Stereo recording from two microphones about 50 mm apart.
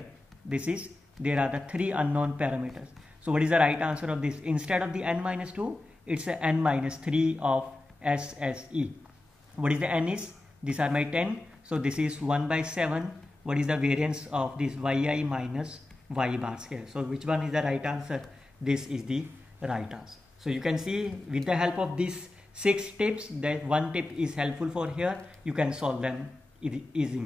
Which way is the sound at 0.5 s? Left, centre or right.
Right.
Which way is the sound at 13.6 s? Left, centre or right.
Centre.